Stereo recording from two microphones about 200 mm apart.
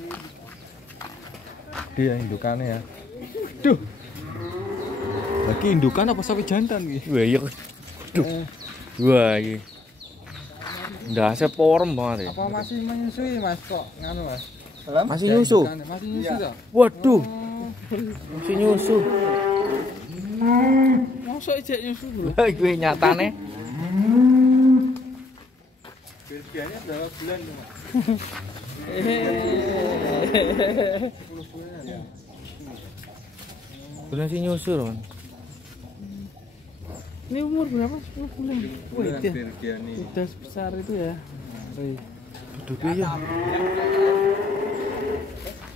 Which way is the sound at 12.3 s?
45° left (ahead or behind).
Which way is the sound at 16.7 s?
10° right (ahead or behind).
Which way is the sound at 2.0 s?
45° left (ahead or behind).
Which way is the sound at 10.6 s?
15° left (ahead or behind).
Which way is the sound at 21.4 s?
40° left (ahead or behind).